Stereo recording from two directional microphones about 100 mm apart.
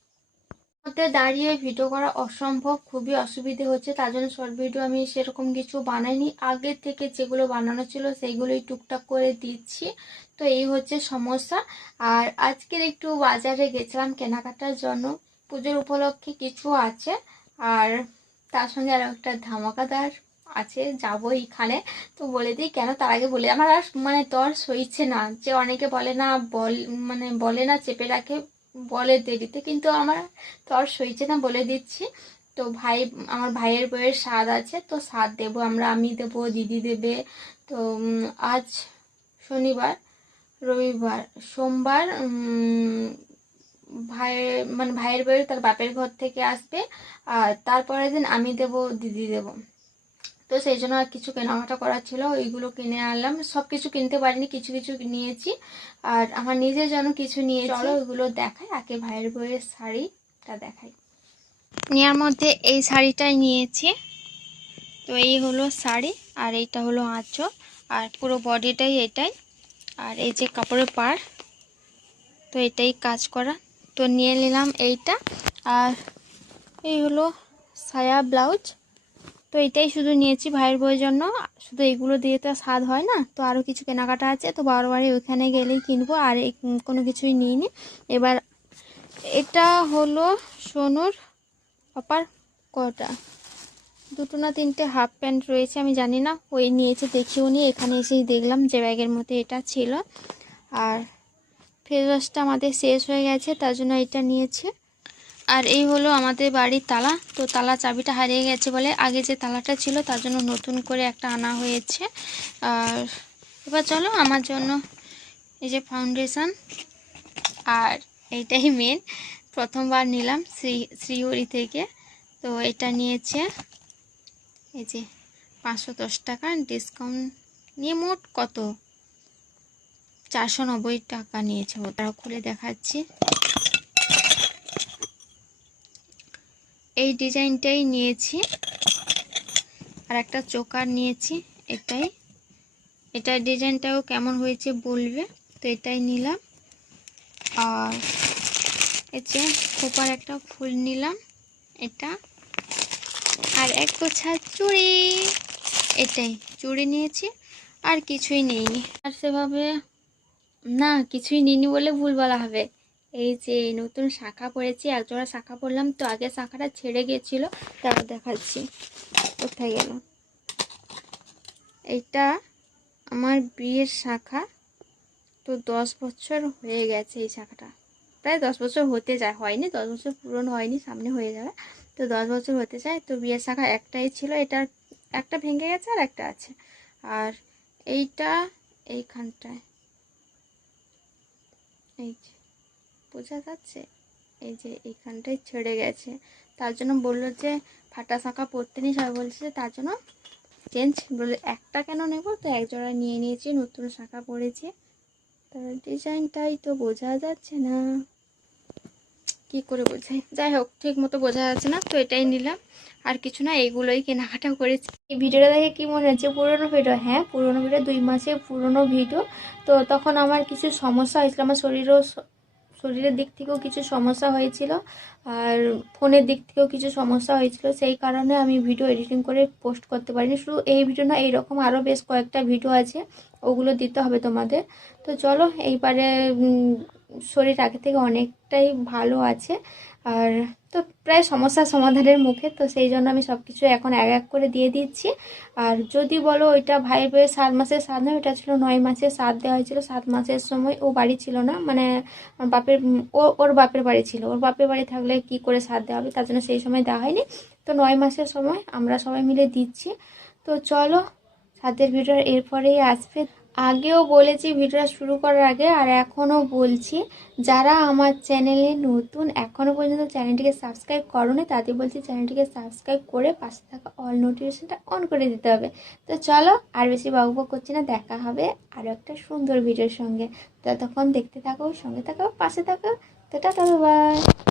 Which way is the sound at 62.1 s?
Centre (ahead or behind).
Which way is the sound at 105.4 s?
10° left (ahead or behind).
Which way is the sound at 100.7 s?
30° left (ahead or behind).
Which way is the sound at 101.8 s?
Centre (ahead or behind).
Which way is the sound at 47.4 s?
25° right (ahead or behind).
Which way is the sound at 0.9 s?
20° right (ahead or behind).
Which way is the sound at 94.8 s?
20° left (ahead or behind).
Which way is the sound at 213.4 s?
Centre (ahead or behind).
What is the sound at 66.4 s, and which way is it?
A woman's voice, 25° right (ahead or behind).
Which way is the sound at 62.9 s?
10° right (ahead or behind).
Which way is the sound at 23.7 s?
25° right (ahead or behind).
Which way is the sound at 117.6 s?
5° left (ahead or behind).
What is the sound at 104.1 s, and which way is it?
Speech, 20° left (ahead or behind).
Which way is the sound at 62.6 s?
25° right (ahead or behind).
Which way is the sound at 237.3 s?
25° right (ahead or behind).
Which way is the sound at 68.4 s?
Centre (ahead or behind).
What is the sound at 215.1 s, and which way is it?
Speech, 25° right (ahead or behind).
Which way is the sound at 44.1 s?
25° right (ahead or behind).